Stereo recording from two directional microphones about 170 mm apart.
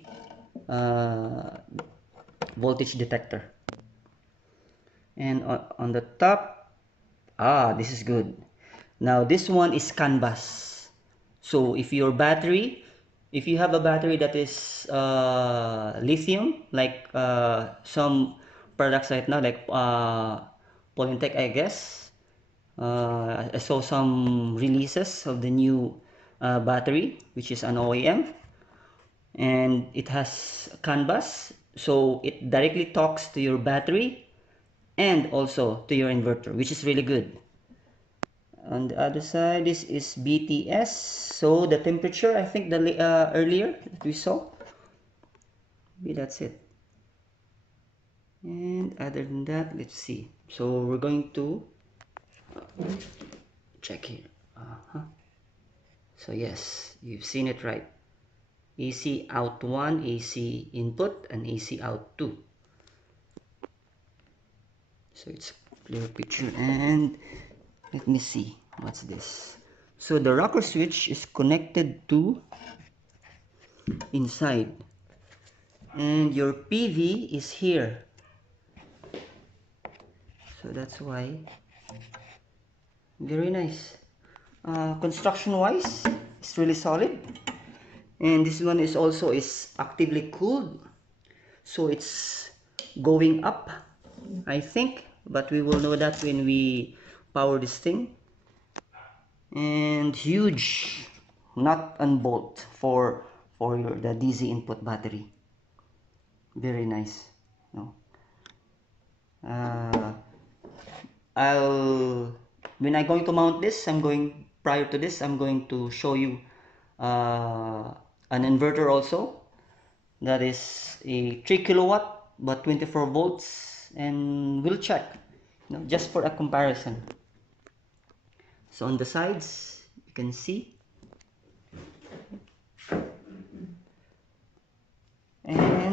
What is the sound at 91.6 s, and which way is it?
Speech, 5° right (ahead or behind).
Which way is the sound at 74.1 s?
5° left (ahead or behind).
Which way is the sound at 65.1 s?
Centre (ahead or behind).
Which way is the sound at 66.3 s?
20° right (ahead or behind).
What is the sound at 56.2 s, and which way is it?
Speech, centre (ahead or behind).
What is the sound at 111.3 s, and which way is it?
Speech, 5° left (ahead or behind).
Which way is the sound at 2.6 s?
15° right (ahead or behind).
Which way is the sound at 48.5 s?
5° right (ahead or behind).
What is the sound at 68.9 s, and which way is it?
Speech, 20° right (ahead or behind).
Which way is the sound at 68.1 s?
30° right (ahead or behind).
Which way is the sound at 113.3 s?
Centre (ahead or behind).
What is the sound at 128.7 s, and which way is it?
Speech, 10° right (ahead or behind).